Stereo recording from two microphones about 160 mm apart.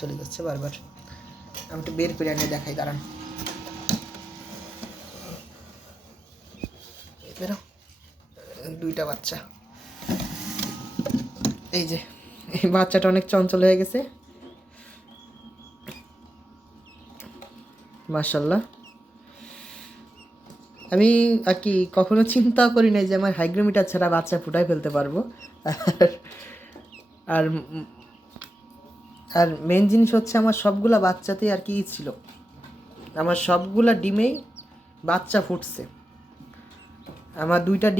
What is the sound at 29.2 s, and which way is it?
Speech, 20° left (ahead or behind).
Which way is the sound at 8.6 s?
Centre (ahead or behind).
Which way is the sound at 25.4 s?
20° left (ahead or behind).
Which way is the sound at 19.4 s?
5° left (ahead or behind).